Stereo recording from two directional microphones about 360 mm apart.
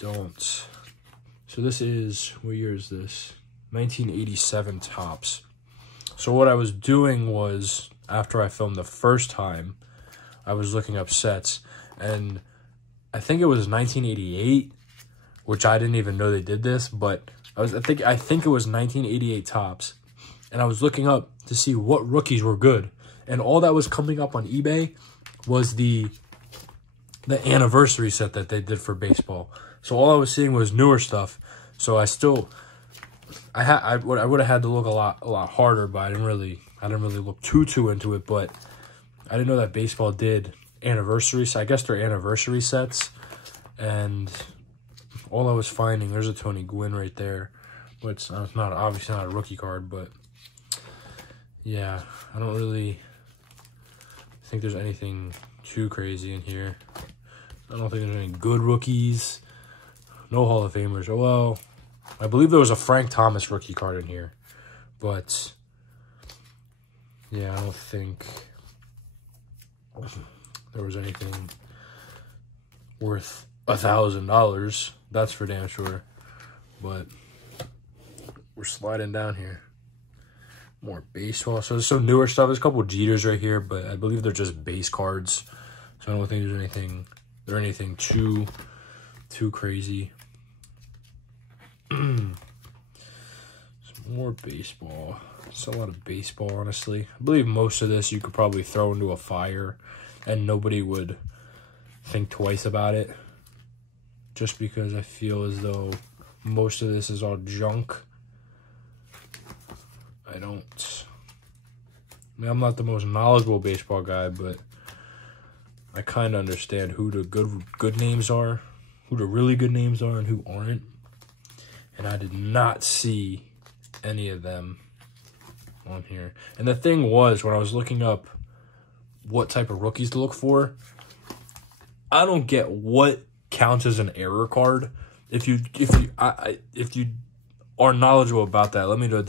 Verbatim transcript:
don't. So this is, what year is this? nineteen eighty-seven tops. So what I was doing was, after I filmed the first time, I was looking up sets, and I think it was nineteen eighty-eight, which I didn't even know they did this, but I was I think I think it was nineteen eighty-eight tops, and I was looking up to see what rookies were good, and all that was coming up on eBay was the the anniversary set that they did for baseball. So all I was seeing was newer stuff. So I still I had I would I would have had to look a lot a lot harder, but I didn't really I didn't really look too too into it. But I didn't know that baseball did anniversaries. So I guess they're anniversary sets, and all I was finding, there's a Tony Gwynn right there, which it's not obviously not a rookie card, but yeah, I don't really think there's anything too crazy in here. I don't think there's any good rookies. No Hall of Famers. Oh, well, I believe there was a Frank Thomas rookie card in here, but yeah, I don't think there was anything worth a thousand dollars. That's for damn sure. But we're sliding down here. More baseball. So there's some newer stuff. There's a couple Jeters right here, but I believe they're just base cards. So I don't think there's anything there anything too too crazy. Some more baseball. It's a lot of baseball, honestly. I believe most of this you could probably throw into a fire and nobody would think twice about it. Just because I feel as though most of this is all junk. I don't... I mean, I'm not the most knowledgeable baseball guy, but I kind of understand who the good good names are, who the really good names are, and who aren't. And I did not see any of them on here. And the thing was, when I was looking up what type of rookies to look for, I don't get what counts as an error card. If you if you I, I if you are knowledgeable about that, let me know down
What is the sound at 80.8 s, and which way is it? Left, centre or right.
Speech, centre.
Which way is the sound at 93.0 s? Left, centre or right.
Centre.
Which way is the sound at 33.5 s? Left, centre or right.
Centre.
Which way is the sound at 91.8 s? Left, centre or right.
Left.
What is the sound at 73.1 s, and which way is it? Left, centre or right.
Speech, centre.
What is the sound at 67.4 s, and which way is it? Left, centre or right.
Speech, centre.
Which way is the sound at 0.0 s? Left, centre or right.
Centre.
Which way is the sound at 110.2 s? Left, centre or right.
Centre.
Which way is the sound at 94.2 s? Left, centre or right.
Centre.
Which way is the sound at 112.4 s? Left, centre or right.
Centre.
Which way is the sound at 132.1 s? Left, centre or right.
Centre.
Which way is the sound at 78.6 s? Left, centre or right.
Centre.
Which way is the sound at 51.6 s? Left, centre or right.
Centre.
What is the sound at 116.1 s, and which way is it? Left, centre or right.
Speech, centre.